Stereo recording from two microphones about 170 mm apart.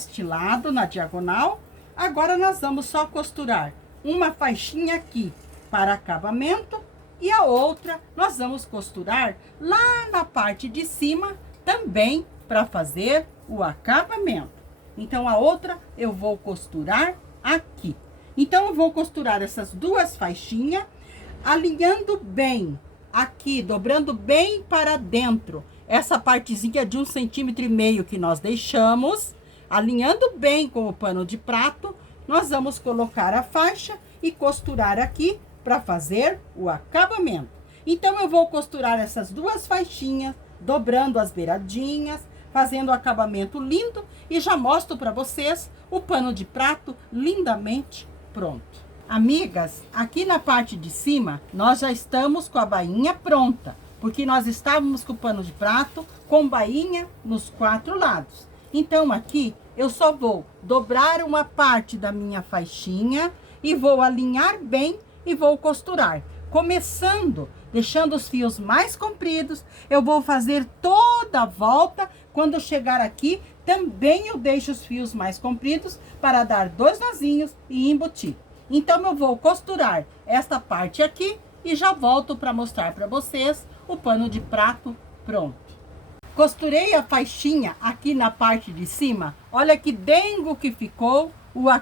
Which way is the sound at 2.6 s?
35° left (ahead or behind).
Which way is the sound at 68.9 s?
25° left (ahead or behind).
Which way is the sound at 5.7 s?
35° left (ahead or behind).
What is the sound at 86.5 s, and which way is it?
A woman's voice, 45° left (ahead or behind).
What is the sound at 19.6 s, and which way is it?
A woman's voice, 10° left (ahead or behind).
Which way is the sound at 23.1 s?
45° left (ahead or behind).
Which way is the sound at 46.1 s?
25° left (ahead or behind).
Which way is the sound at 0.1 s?
40° left (ahead or behind).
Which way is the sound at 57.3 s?
35° left (ahead or behind).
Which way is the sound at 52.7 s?
35° left (ahead or behind).